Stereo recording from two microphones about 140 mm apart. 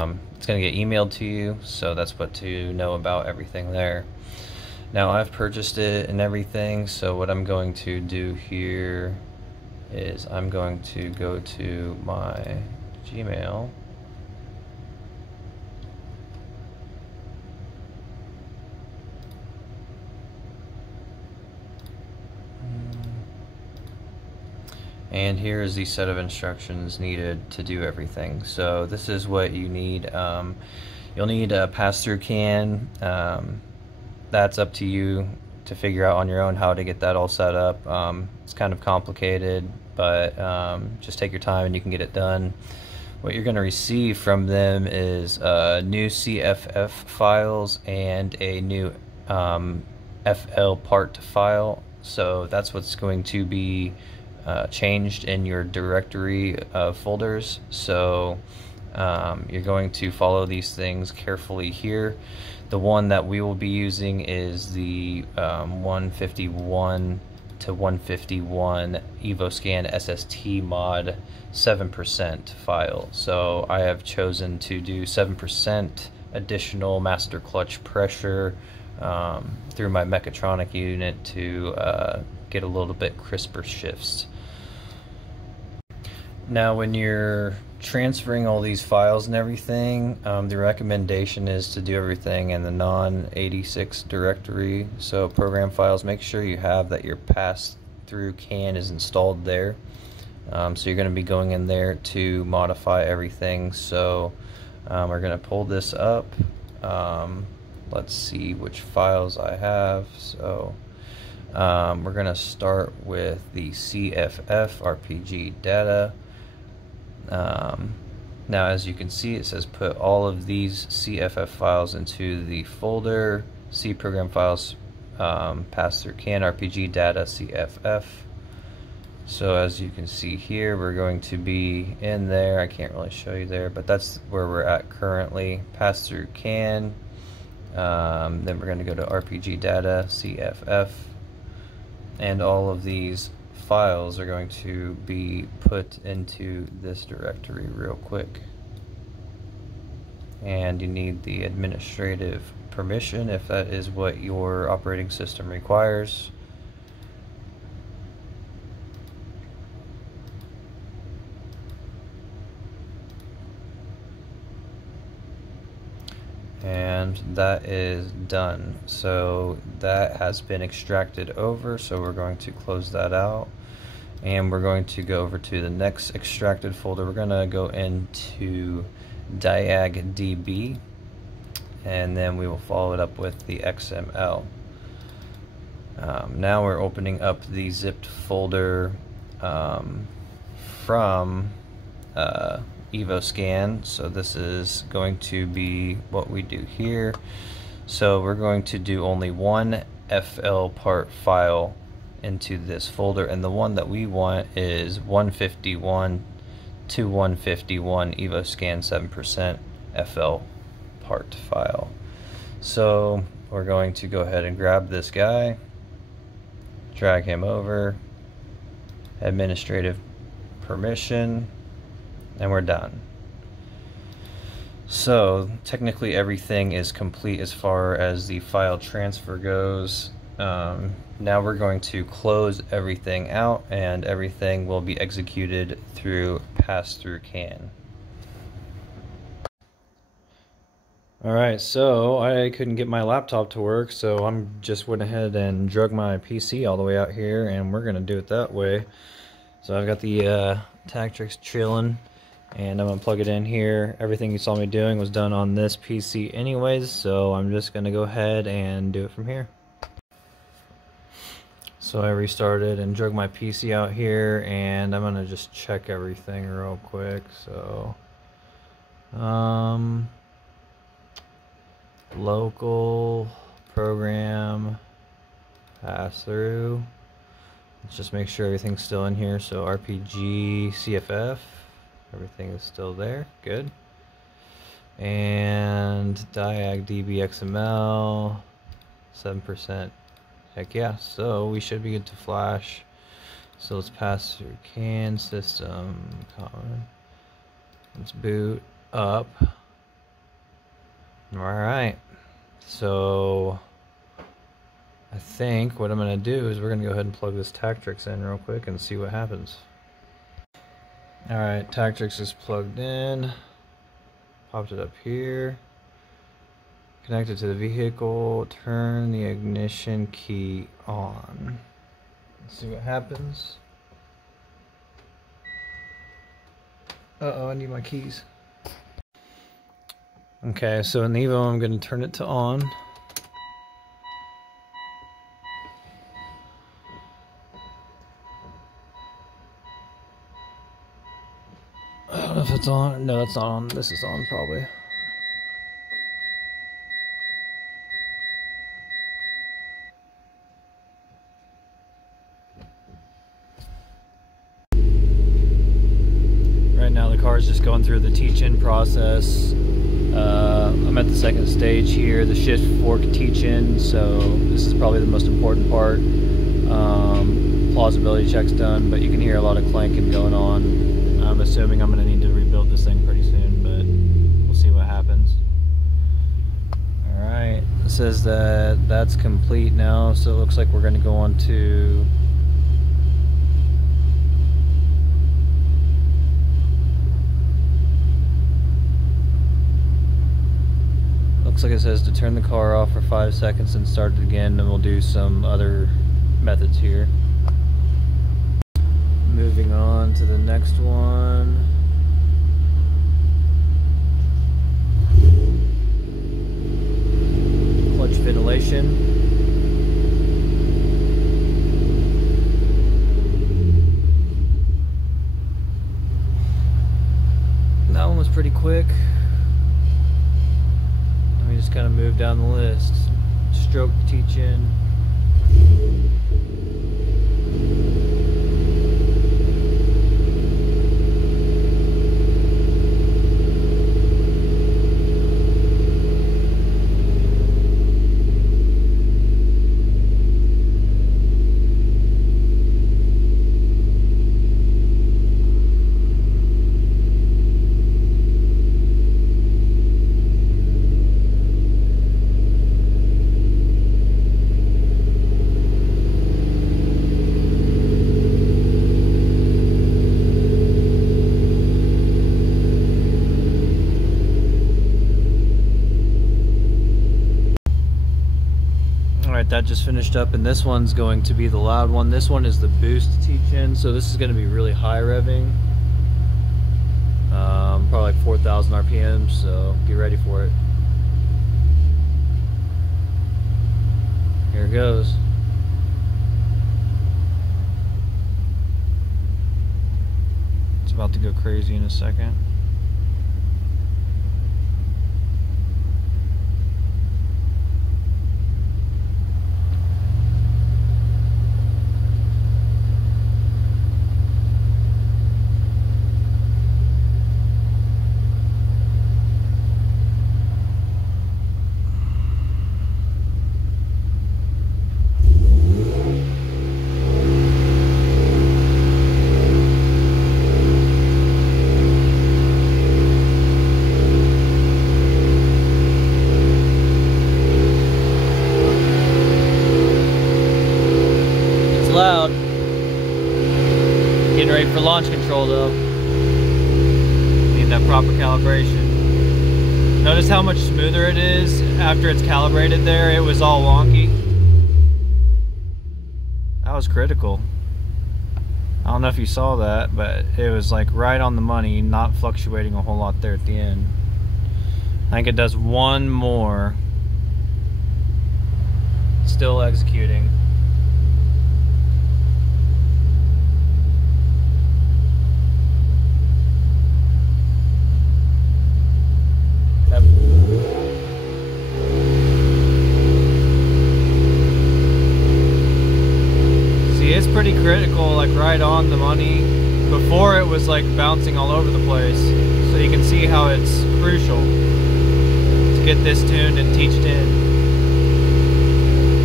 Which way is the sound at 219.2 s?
Centre (ahead or behind).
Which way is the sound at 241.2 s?
5° left (ahead or behind).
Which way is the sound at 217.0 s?
Centre (ahead or behind).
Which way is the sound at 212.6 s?
20° right (ahead or behind).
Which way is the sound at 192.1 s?
5° right (ahead or behind).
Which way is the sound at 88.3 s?
15° right (ahead or behind).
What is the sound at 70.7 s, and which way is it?
Speech, centre (ahead or behind).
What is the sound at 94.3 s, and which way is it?
Speech, 30° right (ahead or behind).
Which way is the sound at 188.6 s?
15° right (ahead or behind).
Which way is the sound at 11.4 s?
Centre (ahead or behind).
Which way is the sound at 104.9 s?
10° right (ahead or behind).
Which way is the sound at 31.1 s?
Centre (ahead or behind).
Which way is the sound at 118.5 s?
5° right (ahead or behind).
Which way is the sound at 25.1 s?
5° right (ahead or behind).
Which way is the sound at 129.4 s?
10° right (ahead or behind).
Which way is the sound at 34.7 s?
Centre (ahead or behind).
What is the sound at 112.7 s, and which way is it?
Speech, 30° right (ahead or behind).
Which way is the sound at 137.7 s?
30° right (ahead or behind).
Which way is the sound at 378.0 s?
15° right (ahead or behind).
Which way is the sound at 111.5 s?
15° right (ahead or behind).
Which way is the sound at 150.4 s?
10° right (ahead or behind).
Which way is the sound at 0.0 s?
5° left (ahead or behind).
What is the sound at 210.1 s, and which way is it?
Speech, centre (ahead or behind).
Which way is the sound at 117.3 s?
15° right (ahead or behind).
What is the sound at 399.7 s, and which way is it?
Speech, 20° right (ahead or behind).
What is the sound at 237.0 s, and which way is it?
Speech, 5° left (ahead or behind).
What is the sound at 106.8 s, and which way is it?
Speech, 30° right (ahead or behind).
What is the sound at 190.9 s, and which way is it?
Speech, 5° left (ahead or behind).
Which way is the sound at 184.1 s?
25° right (ahead or behind).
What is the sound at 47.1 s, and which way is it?
Speech, 10° right (ahead or behind).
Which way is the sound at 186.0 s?
10° right (ahead or behind).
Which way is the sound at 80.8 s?
5° left (ahead or behind).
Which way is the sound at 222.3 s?
5° right (ahead or behind).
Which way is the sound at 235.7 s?
15° right (ahead or behind).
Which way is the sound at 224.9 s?
10° right (ahead or behind).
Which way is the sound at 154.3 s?
25° right (ahead or behind).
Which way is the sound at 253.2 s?
5° left (ahead or behind).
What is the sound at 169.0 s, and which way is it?
Speech, 20° right (ahead or behind).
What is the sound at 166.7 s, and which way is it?
Speech, 15° right (ahead or behind).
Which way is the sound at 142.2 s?
20° right (ahead or behind).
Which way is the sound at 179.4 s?
10° right (ahead or behind).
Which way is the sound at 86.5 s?
5° right (ahead or behind).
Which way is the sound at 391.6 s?
5° right (ahead or behind).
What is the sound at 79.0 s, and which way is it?
Speech, 5° right (ahead or behind).